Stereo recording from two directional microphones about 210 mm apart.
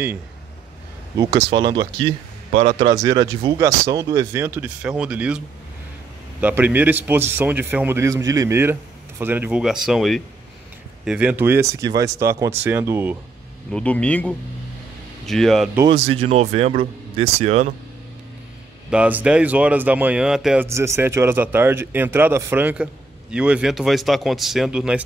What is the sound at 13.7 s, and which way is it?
Speech, 5° left (ahead or behind).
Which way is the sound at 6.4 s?
10° right (ahead or behind).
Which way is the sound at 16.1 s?
30° right (ahead or behind).